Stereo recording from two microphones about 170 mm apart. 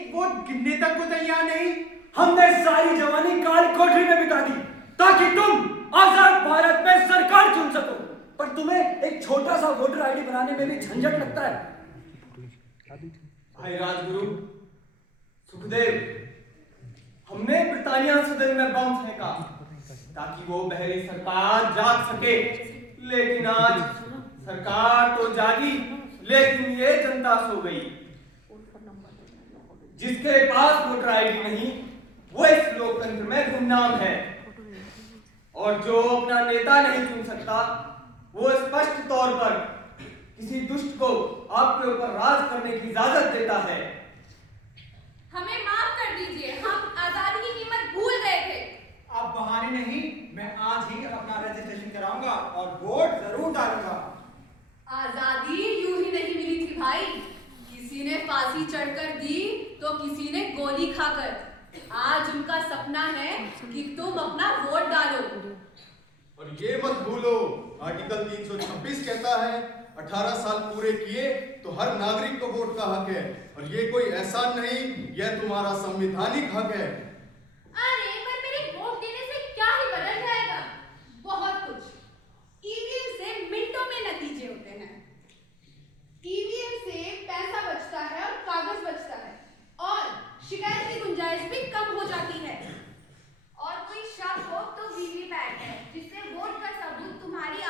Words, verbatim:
वो गिनने तक को तैयार नहीं। हमने सारी जवानी काल कोठरी में बिता दी ताकि तुम आजाद भारत में सरकार चुन सको, पर तुम्हें एक छोटा सा वोटर आईडी बनाने में भी झंझट लगता है। भाई राजगुरु सुखदेव, हमने ब्रिटानिया सदन में बम फेंका ताकि वो बहरी सरकार जाग सके, लेकिन आज सरकार तो जागी लेकिन ये जनता सो गई। जिसके पास वोटर आईडी नहीं वो इस लोकतंत्र में गुमनाम है, और जो अपना नेता नहीं चुन सकता वो स्पष्ट तौर पर किसी दुष्ट को आपके ऊपर राज करने की इजाजत देता है। हमें माफ कर दीजिए, हम आजादी की कीमत भूल गए थे। आप बहाने नहीं, मैं आज ही अपना रजिस्ट्रेशन कराऊंगा और वोट जरूर डालूंगा। आजादी यूं ही नहीं मिली थी भाई, किसी ने फांसी चढ़कर दी तो किसी ने गोली खाकर। आज उनका सपना है कि तुम अपना वोट डालो। और ये मत भूलो, आर्टिकल तीन सौ छब्बीस कहता है अठारह साल पूरे किए तो हर नागरिक को वोट का हक है, और ये कोई एहसान नहीं, यह तुम्हारा संवैधानिक हक है। अरे पर मेरे वोट देने से क्या ही बदल जाएगा? बहुत कुछ। ईवीएम से मिनटों में नतीजे होते हैं। ईवीएम से पैसा बचता है और कागज बचता है, और शिकायत की गुंजाइश भी कम हो जाती है। और कोई शक हो तो वीवीपैट है, जिससे वोट का सबूत तुम्हारी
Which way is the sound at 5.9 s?
10° left (ahead or behind).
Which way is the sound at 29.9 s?
20° left (ahead or behind).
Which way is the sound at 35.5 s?
5° left (ahead or behind).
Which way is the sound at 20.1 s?
15° left (ahead or behind).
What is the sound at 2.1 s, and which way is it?
A woman's voice, 10° left (ahead or behind).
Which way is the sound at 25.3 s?
10° left (ahead or behind).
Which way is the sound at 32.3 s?
15° left (ahead or behind).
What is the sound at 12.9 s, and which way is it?
A man's voice, 35° left (ahead or behind).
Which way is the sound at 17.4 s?
15° left (ahead or behind).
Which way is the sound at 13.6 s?
15° left (ahead or behind).